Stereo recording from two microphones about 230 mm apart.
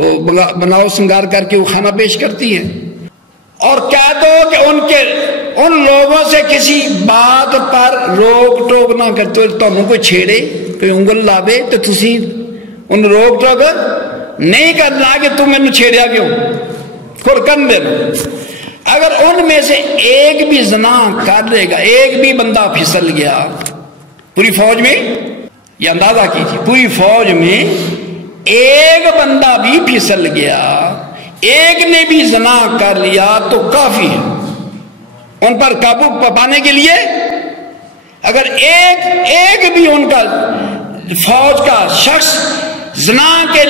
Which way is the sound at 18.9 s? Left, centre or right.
Right.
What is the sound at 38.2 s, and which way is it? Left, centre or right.
A man's voice, right.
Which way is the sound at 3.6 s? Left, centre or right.
Right.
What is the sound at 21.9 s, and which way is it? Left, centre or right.
A man's voice, right.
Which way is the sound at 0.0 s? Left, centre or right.
Right.